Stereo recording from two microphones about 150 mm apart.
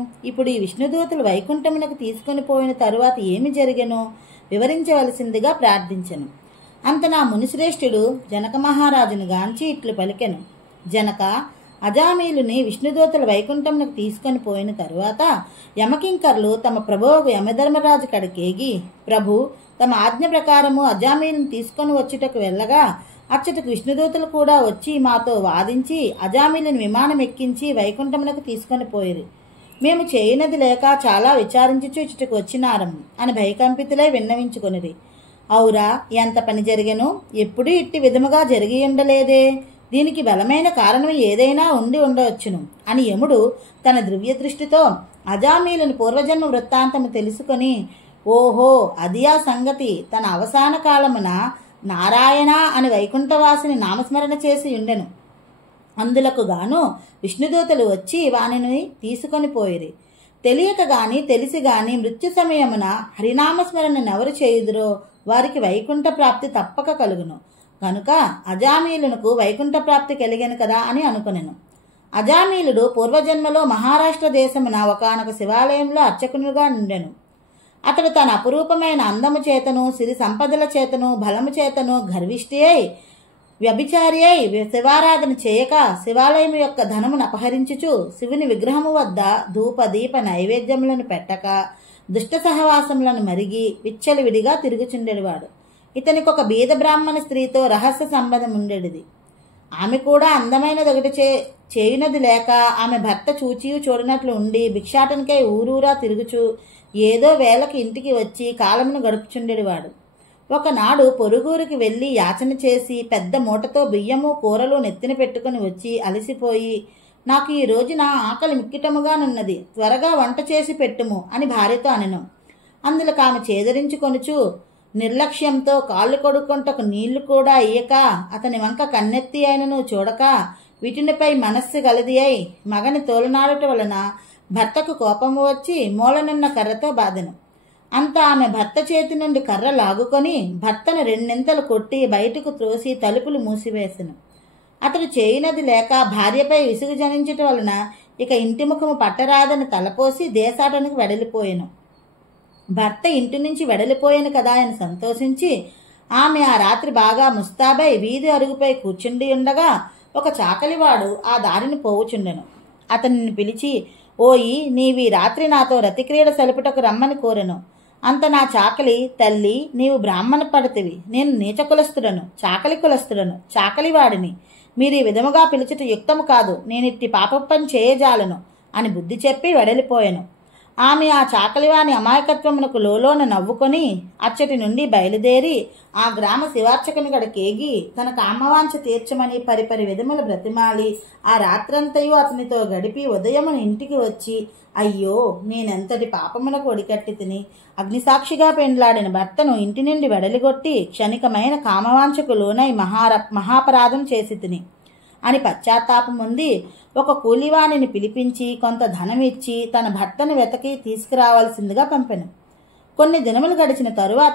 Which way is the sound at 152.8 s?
55° left (ahead or behind).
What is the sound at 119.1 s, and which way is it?
Speech, 55° left (ahead or behind).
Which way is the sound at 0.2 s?
55° left (ahead or behind).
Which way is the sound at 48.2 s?
45° left (ahead or behind).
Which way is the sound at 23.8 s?
50° left (ahead or behind).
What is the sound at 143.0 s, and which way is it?
A woman's voice, 50° left (ahead or behind).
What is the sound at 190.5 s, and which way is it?
A woman's voice, 60° left (ahead or behind).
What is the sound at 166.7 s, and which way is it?
A woman's voice, 45° left (ahead or behind).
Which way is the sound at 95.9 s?
50° left (ahead or behind).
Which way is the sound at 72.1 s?
50° left (ahead or behind).